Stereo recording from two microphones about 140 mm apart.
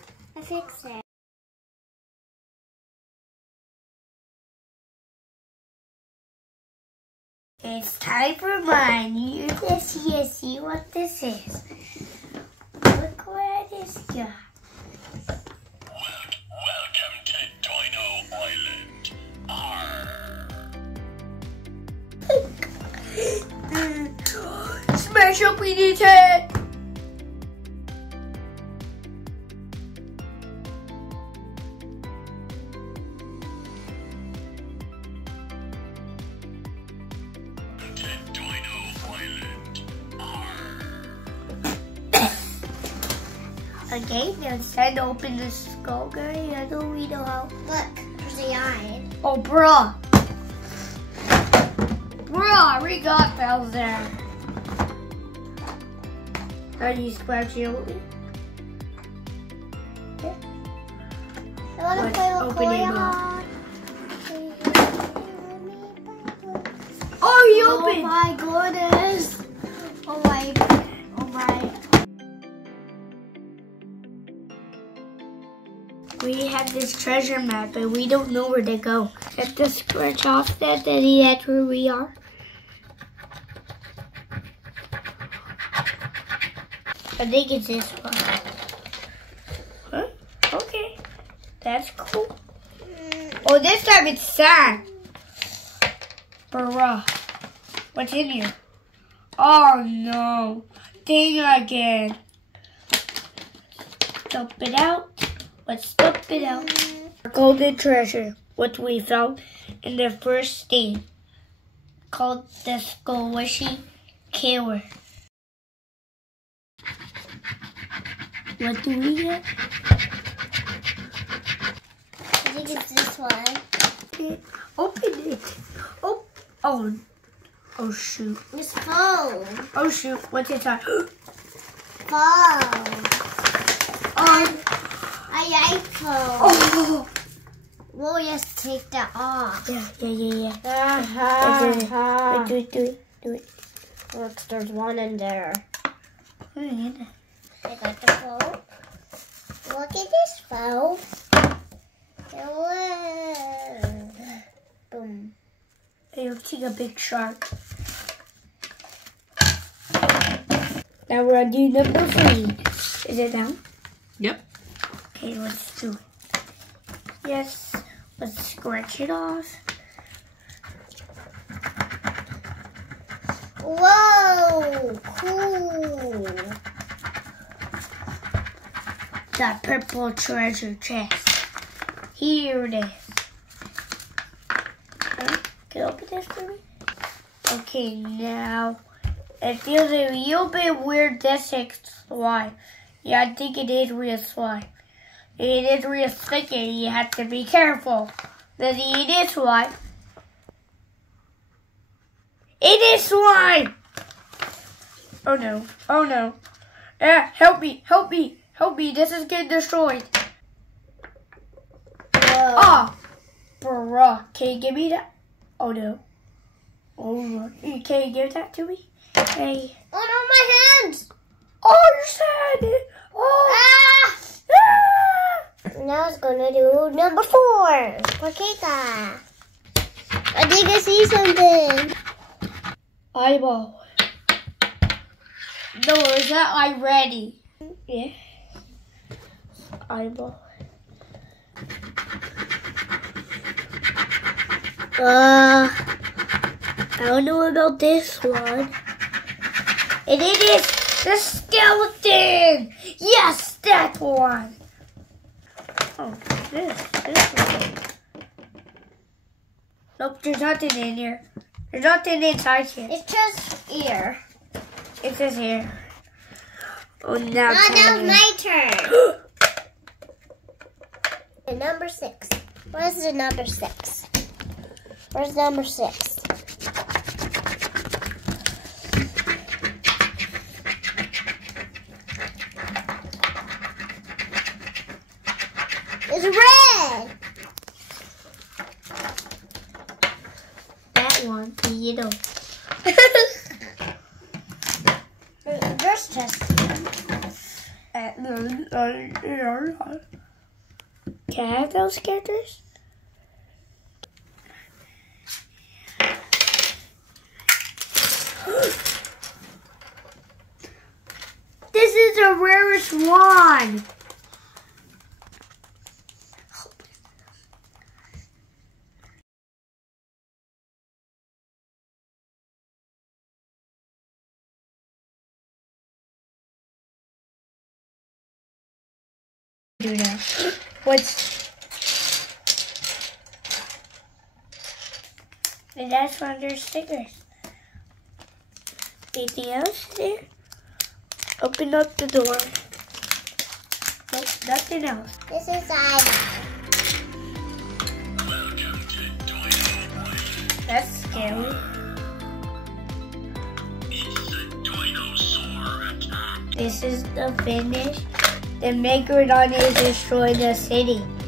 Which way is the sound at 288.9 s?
20° right (ahead or behind).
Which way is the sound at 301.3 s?
40° left (ahead or behind).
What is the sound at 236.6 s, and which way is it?
Speech, 5° left (ahead or behind).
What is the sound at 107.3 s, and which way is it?
Speech, 20° right (ahead or behind).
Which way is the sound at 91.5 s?
10° right (ahead or behind).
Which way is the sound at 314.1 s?
20° right (ahead or behind).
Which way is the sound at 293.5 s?
25° left (ahead or behind).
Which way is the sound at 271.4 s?
15° right (ahead or behind).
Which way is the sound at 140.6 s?
30° right (ahead or behind).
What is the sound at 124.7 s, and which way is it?
Speech, centre (ahead or behind).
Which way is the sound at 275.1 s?
15° right (ahead or behind).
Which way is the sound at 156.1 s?
15° left (ahead or behind).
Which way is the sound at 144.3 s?
35° right (ahead or behind).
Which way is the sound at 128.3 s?
20° right (ahead or behind).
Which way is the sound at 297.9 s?
20° left (ahead or behind).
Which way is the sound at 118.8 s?
20° right (ahead or behind).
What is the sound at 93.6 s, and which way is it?
Speech, 15° right (ahead or behind).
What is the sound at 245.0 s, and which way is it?
Speech, 5° right (ahead or behind).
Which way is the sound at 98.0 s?
5° right (ahead or behind).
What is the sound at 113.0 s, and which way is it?
Speech, 5° right (ahead or behind).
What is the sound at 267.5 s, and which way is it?
A child's voice, 75° right (ahead or behind).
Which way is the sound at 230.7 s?
25° right (ahead or behind).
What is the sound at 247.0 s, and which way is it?
Speech, centre (ahead or behind).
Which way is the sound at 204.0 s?
5° right (ahead or behind).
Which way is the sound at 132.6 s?
10° right (ahead or behind).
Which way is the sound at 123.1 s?
15° right (ahead or behind).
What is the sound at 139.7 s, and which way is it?
Speech, 20° left (ahead or behind).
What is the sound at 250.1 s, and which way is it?
A child's voice, centre (ahead or behind).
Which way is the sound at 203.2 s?
5° left (ahead or behind).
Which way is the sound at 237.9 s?
50° left (ahead or behind).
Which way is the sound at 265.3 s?
5° left (ahead or behind).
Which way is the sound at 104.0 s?
5° right (ahead or behind).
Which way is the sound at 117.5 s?
5° right (ahead or behind).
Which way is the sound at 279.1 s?
20° right (ahead or behind).